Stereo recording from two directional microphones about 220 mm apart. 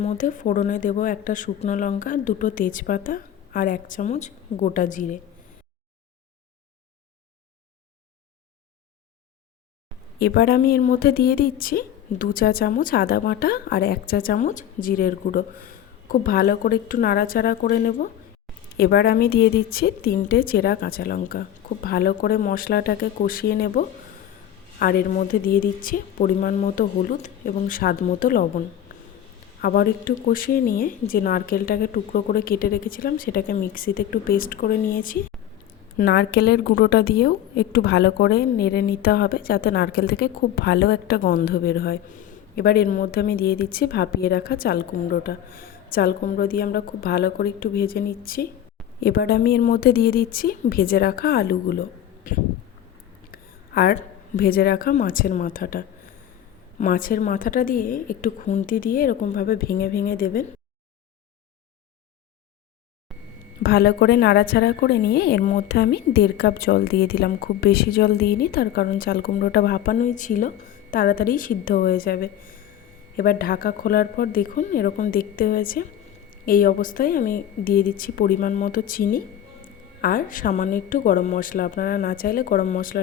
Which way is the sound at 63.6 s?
45° left (ahead or behind).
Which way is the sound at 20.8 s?
45° left (ahead or behind).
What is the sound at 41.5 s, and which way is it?
A woman's voice, 45° left (ahead or behind).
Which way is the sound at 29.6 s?
45° left (ahead or behind).